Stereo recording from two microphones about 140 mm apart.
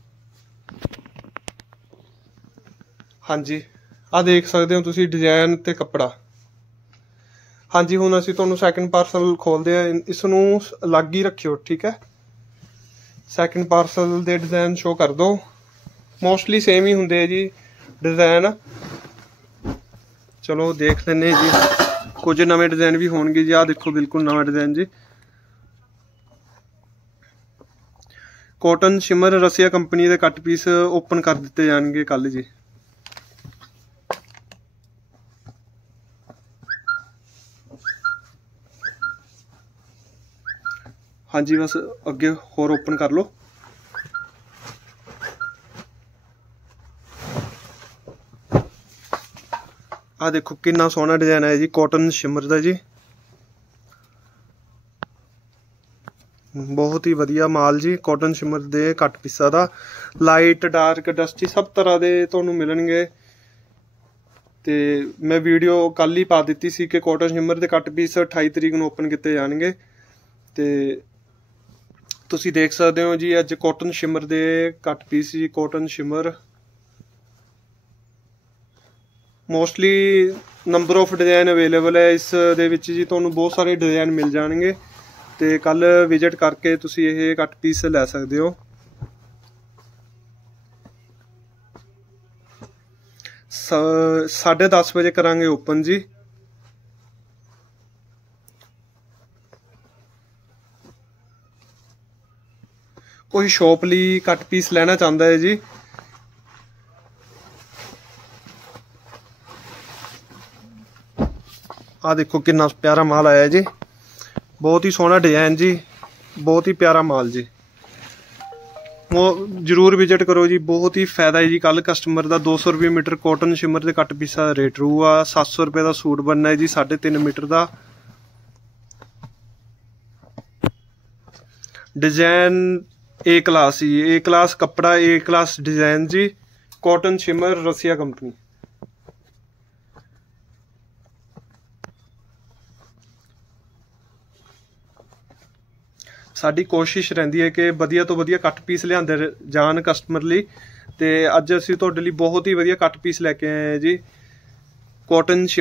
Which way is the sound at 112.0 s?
10° left (ahead or behind).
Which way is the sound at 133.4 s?
5° left (ahead or behind).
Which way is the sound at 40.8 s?
10° left (ahead or behind).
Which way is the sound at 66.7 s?
10° left (ahead or behind).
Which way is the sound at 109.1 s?
5° left (ahead or behind).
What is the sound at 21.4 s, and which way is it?
Speech, 35° left (ahead or behind).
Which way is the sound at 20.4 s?
5° left (ahead or behind).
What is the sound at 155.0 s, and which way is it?
Speech, 10° left (ahead or behind).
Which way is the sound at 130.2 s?
40° left (ahead or behind).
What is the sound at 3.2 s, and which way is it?
Speech, 5° left (ahead or behind).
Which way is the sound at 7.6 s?
5° left (ahead or behind).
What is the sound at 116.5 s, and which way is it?
Speech, 15° left (ahead or behind).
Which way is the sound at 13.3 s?
10° left (ahead or behind).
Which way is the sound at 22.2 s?
5° left (ahead or behind).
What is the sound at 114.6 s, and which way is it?
Speech, 5° right (ahead or behind).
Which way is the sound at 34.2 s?
90° left.